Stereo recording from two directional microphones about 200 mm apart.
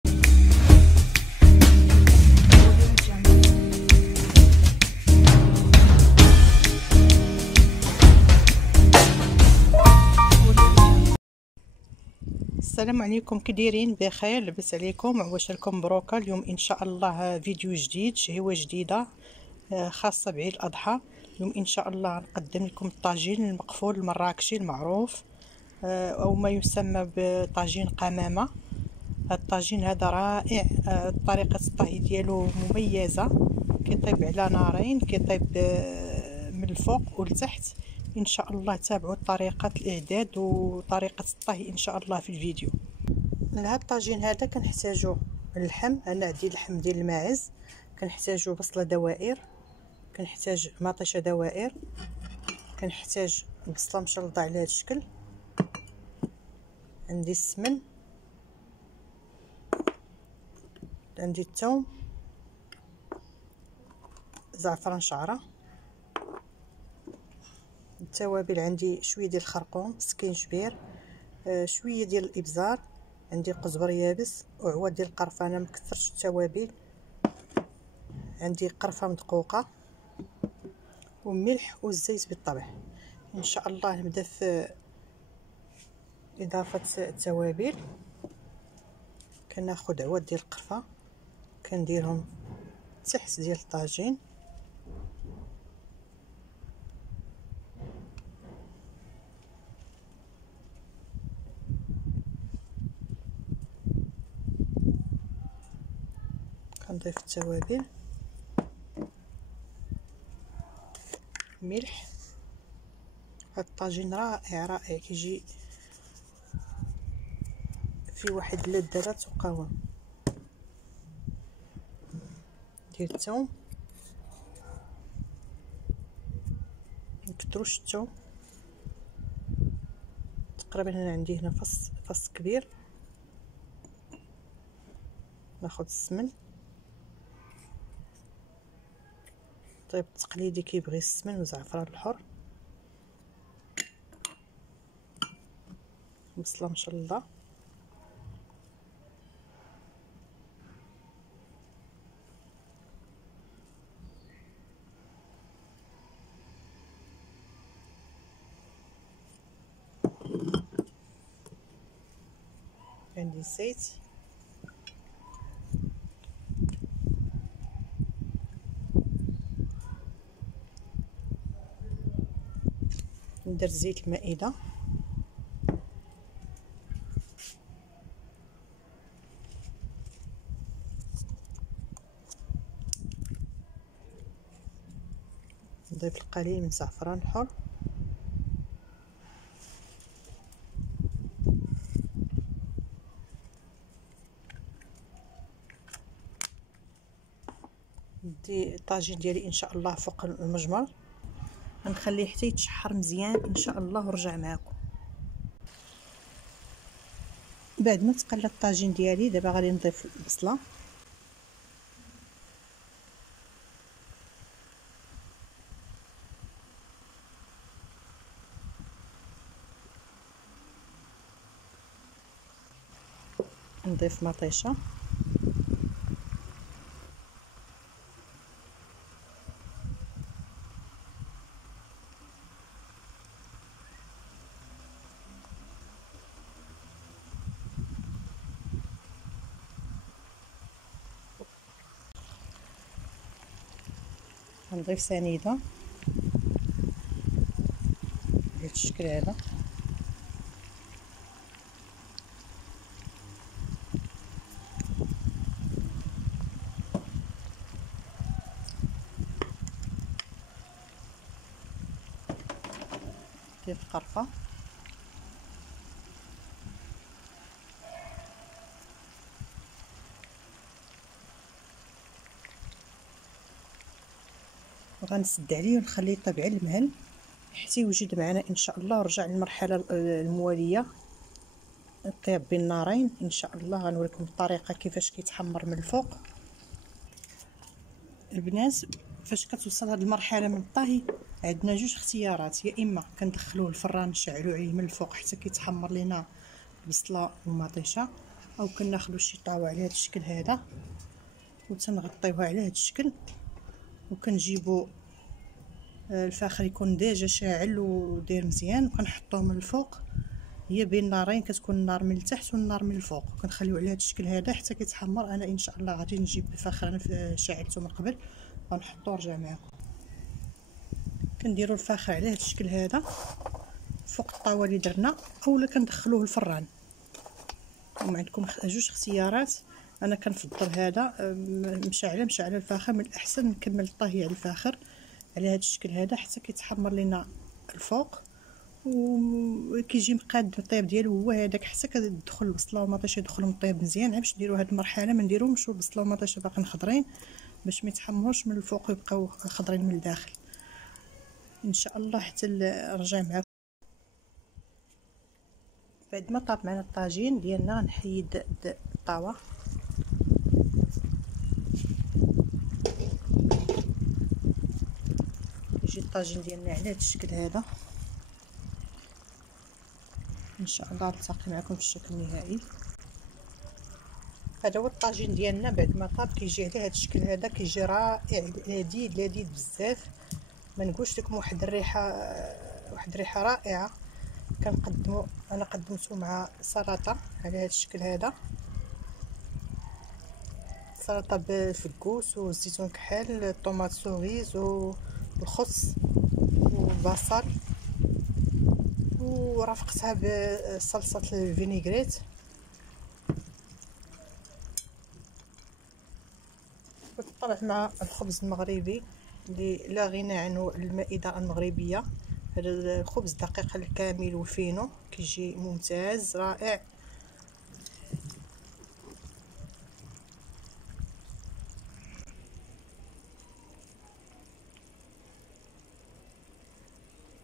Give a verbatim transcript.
السلام عليكم، كي دايرين؟ بخير؟ لاباس عليكم؟ عواش لكم بروكا؟ اليوم ان شاء الله فيديو جديد، شهوه جديده خاصه بعيد الاضحى. اليوم ان شاء الله نقدم لكم الطاجين المقفول المراكشي المعروف او ما يسمى بطاجين قمامه. الطاجين هذا رائع، طريقه الطهي ديالو مميزه، كيطيب على نارين، كيطيب من الفوق والتحت. ان شاء الله تابعوا طريقه الاعداد وطريقه الطهي ان شاء الله في الفيديو. لهذا الطاجين هذا كنحتاجوا اللحم، انا عندي اللحم ديال الماعز، كنحتاجوا بصله دوائر، كنحتاج مطيشه دوائر، كنحتاج بصله مشلضه على هذا الشكل، عندي السمن، عندي الثوم، زعفران شعره، التوابل عندي شويه ديال الخرقوم، سكينجبير، آه شويه ديال الابزار، عندي قزبر يابس وعواد ديال القرفه، انا مكثرش التوابل، عندي قرفه مدقوقه وملح والزيت بالطبع. ان شاء الله نبدا في اضافه التوابل. كناخذ عواد ديال القرفه كنديرهم تحت ديال الطاجين، كنضيف التوابل، ملح. هاد الطاجين رائع رائع، كيجي في واحد اللذه لا تقاوم. ديال الثوم، مكتروش الثوم، تقريبا انا عندي هنا فص فص كبير. ناخذ السمن، طيب التقليدي كيبغي السمن وزعفران الحر، بصله مشلضه، عندي زيت، ندير زيت المائده، نضيف القليل من زعفران الحر، ندي الطاجين ديالي ان شاء الله فوق المجمر، غنخليه حتى يتشحر مزيان ان شاء الله ونرجع معكم. بعد ما تقلى الطاجين ديالي دابا غادي نضيف البصله، نضيف مطيشه نضيف سنيده بهذا الشكل هذا. نضيف قرفه وغنسد عليه ونخليه يطيب على المهل حتى يوجد معنا ان شاء الله، ورجع للمرحله المواليه الطياب بين النارين ان شاء الله. غنوريكم الطريقه كيفاش كيتحمر من الفوق. البنات فاش كتوصل هذه المرحله من الطهي عندنا جوج اختيارات، يا اما كندخلوه الفران نشعلو عليه من الفوق حتى كيتحمر لينا البصله والمطيشه، او كناخذوا شي طاوه على هذا الشكل هذا وتنغطيوها على هذا الشكل، وكنجيبوا الفاخر يكون ديجا شاعل وداير مزيان وكنحطوه من الفوق. هي بين النارين كتكون النار من التحت والنار من الفوق، وكنخليو على هذا الشكل هذا حتى كيتحمر. انا ان شاء الله غادي نجيب الفاخر انا شاعلته من قبل غنحطو ونرجع معكم. كنديروا الفاخر على هذا الشكل هذا فوق الطاوه اللي درنا، اولا كندخلوه الفران. وما عندكم جوج اختيارات، انا كنفضل هذا مشعله مشعله الفاخر، من الاحسن نكمل الطهي على الفاخر على هذا الشكل هذا حتى كيتحمر لينا الفوق وكيجي مقاد الطياب ديالو هو هذاك حتى كتدخل البصله والمطيشه يدخلوا الطياب مزيان. علاش نديروا هذه المرحله ما نديروهمش البصله والمطيشه باقيين خضرين باش ما يتحمروش من الفوق ويبقاو خضرين من الداخل ان شاء الله حتى نرجع معكم. بعد ما طاب معنا الطاجين ديالنا غنحيد الطاوه يجي الطاجين ديالنا على هذا الشكل هذا. ان شاء الله نلتقي معكم في الشكل النهائي. هذا هو الطاجين ديالنا بعد ما طاب، كيجي على هذا الشكل هذا، كيجي رائع لذيذ لذيذ بزاف. ما نقولش لكم واحد الريحه واحد الريحه رائعه. كنقدموا انا قدمته مع سلطه على هذا الشكل هذا، سلطه بالفكوس والزيتون كحل، الطوماط سوريز والخس والبصل، ورافقتها بصلصه الفينيغريت. وطلع مع الخبز المغربي اللي لا غنى عنه المائده المغربيه. هذا الخبز دقيق الكامل وفينو كيجي ممتاز رائع.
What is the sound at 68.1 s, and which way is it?
A woman's voice, 15° right (ahead or behind).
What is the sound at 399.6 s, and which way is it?
Speech, 20° right (ahead or behind).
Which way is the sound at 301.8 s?
35° right (ahead or behind).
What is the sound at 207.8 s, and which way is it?
Speech, 30° right (ahead or behind).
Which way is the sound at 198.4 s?
20° right (ahead or behind).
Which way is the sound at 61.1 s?
10° right (ahead or behind).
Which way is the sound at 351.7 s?
35° right (ahead or behind).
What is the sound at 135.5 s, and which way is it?
Speech, 10° right (ahead or behind).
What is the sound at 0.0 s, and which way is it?
Music, centre (ahead or behind).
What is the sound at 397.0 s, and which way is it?
Speech, 25° right (ahead or behind).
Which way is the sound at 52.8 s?
Centre (ahead or behind).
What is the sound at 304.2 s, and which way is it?
Speech, 35° right (ahead or behind).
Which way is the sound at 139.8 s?
10° right (ahead or behind).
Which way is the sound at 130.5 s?
10° right (ahead or behind).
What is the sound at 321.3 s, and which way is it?
Speech, 35° right (ahead or behind).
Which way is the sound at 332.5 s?
40° right (ahead or behind).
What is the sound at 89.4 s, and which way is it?
A woman's voice, 20° right (ahead or behind).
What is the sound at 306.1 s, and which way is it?
Speech, 35° right (ahead or behind).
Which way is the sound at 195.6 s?
10° right (ahead or behind).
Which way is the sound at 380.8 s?
20° right (ahead or behind).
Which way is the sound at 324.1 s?
40° right (ahead or behind).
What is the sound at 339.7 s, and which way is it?
Speech, 40° right (ahead or behind).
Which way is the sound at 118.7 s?
15° right (ahead or behind).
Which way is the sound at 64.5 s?
10° right (ahead or behind).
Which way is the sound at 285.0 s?
5° right (ahead or behind).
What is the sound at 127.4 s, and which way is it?
Speech, 15° right (ahead or behind).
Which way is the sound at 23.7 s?
5° left (ahead or behind).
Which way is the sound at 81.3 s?
10° right (ahead or behind).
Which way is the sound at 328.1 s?
35° right (ahead or behind).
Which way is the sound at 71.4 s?
15° right (ahead or behind).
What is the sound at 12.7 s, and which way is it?
Speech, 5° left (ahead or behind).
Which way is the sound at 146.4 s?
10° right (ahead or behind).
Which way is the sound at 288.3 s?
35° right (ahead or behind).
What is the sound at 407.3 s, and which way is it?
Speech, 10° right (ahead or behind).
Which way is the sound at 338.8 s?
35° right (ahead or behind).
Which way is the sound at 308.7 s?
40° right (ahead or behind).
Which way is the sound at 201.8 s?
5° right (ahead or behind).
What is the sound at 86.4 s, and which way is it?
Speech, 10° right (ahead or behind).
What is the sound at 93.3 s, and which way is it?
Speech, 15° right (ahead or behind).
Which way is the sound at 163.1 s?
25° right (ahead or behind).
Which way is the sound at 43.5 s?
25° right (ahead or behind).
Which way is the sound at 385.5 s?
25° right (ahead or behind).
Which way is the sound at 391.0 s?
25° right (ahead or behind).